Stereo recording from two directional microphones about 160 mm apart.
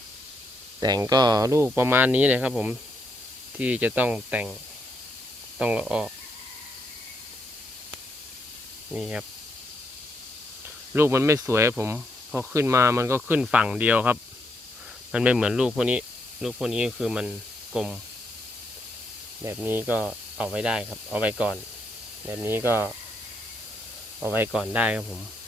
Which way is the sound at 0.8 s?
25° right (ahead or behind).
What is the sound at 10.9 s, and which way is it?
Speech, 15° right (ahead or behind).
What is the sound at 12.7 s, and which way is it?
Speech, 15° right (ahead or behind).